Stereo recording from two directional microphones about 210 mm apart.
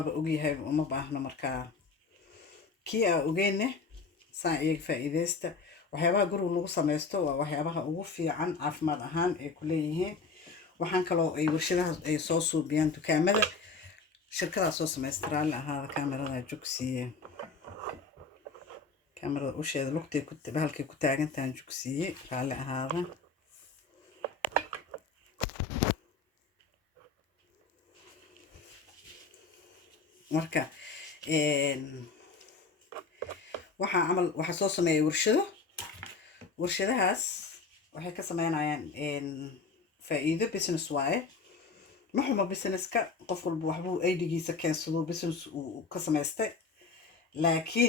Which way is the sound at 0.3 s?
50° left (ahead or behind).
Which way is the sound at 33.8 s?
55° left (ahead or behind).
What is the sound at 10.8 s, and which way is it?
Speech, 50° left (ahead or behind).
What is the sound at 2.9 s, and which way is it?
Speech, 50° left (ahead or behind).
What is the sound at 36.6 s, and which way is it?
Speech, 55° left (ahead or behind).